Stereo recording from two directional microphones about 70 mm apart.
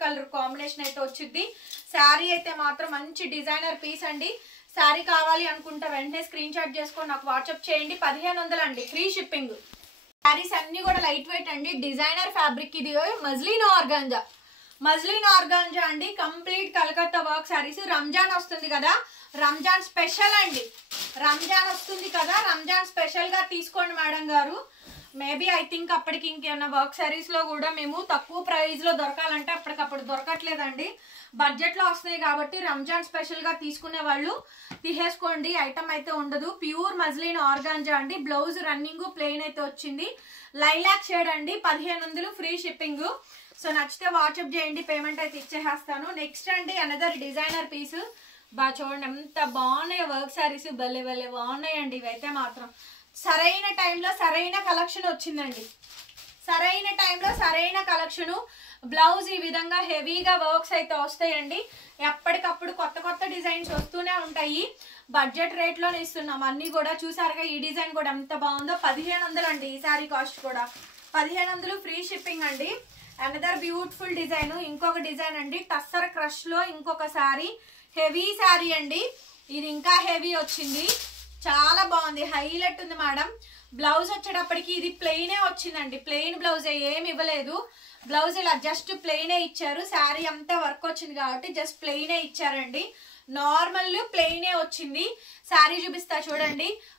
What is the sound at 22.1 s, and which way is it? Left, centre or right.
Speech, right.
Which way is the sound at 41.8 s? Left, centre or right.
Right.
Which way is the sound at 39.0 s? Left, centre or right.
Right.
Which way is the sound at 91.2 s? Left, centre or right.
Centre.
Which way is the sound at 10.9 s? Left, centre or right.
Right.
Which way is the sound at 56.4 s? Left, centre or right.
Right.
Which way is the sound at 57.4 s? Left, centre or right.
Right.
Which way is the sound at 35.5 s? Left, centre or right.
Right.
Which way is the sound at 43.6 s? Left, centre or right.
Right.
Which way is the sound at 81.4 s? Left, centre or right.
Right.